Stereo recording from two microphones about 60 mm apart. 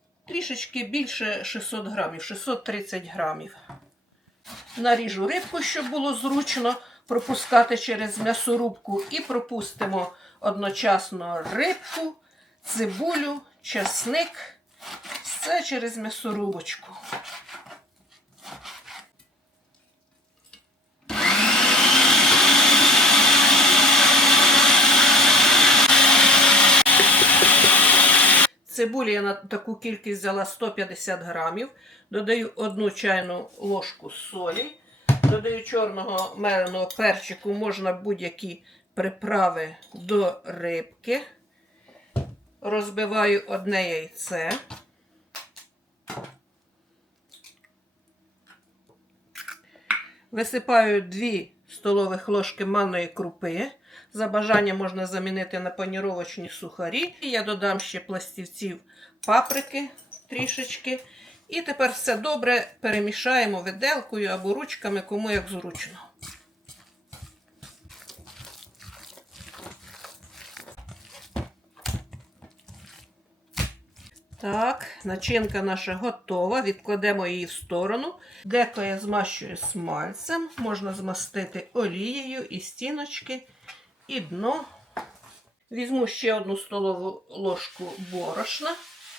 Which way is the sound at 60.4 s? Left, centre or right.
Left.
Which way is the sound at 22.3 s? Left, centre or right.
Centre.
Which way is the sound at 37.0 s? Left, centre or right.
Centre.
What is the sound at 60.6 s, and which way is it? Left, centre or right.
Speech, centre.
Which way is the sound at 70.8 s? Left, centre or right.
Centre.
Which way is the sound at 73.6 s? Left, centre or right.
Centre.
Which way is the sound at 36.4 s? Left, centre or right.
Centre.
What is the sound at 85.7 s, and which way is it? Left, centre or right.
Speech, centre.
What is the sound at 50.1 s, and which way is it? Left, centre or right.
Speech, centre.